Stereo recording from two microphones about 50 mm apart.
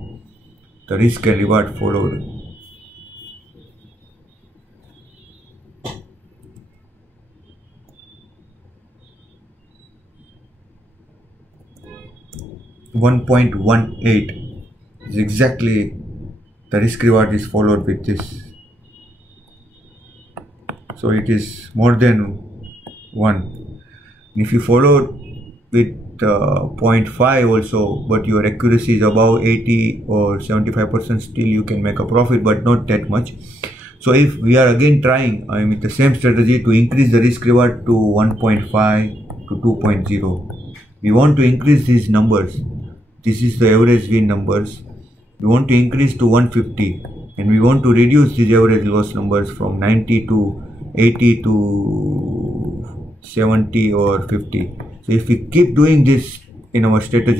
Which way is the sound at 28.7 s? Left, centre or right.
Right.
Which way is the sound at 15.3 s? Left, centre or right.
Right.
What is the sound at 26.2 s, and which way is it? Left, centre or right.
Speech, right.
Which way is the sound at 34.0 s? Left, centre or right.
Right.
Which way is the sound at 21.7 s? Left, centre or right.
Centre.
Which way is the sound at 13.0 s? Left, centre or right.
Centre.